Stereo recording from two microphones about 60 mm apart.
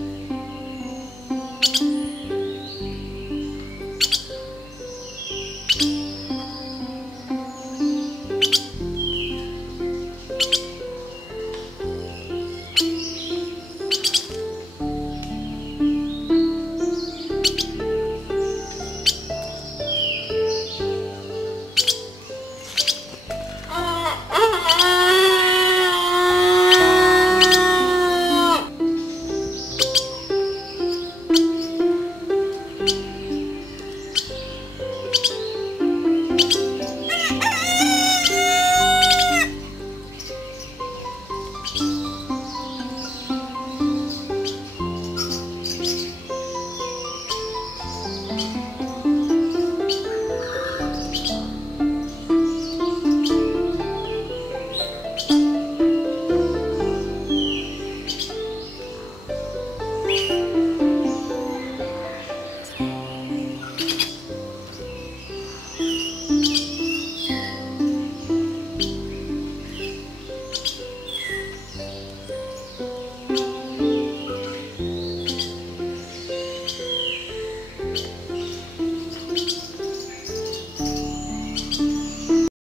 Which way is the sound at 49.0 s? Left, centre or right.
Centre.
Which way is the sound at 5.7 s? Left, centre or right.
Centre.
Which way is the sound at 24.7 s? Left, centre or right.
Centre.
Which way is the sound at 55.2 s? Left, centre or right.
Centre.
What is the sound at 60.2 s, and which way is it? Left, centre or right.
Music, centre.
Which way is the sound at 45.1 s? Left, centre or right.
Left.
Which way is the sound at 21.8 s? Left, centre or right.
Centre.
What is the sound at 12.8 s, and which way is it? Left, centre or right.
Music, centre.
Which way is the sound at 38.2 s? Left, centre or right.
Centre.